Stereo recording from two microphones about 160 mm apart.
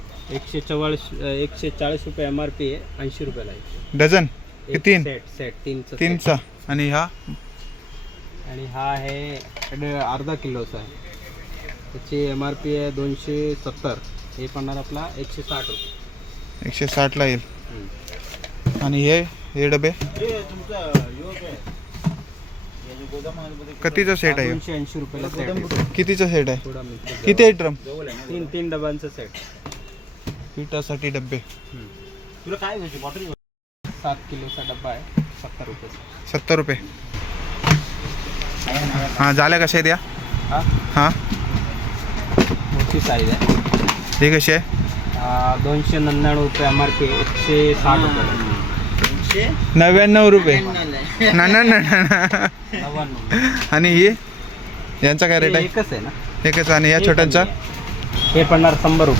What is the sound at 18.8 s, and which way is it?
Speech, 30° right (ahead or behind).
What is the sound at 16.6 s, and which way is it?
Speech, 30° right (ahead or behind).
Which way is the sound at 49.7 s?
45° right (ahead or behind).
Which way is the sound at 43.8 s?
10° right (ahead or behind).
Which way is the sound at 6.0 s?
10° right (ahead or behind).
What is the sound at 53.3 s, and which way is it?
A man's voice, 25° right (ahead or behind).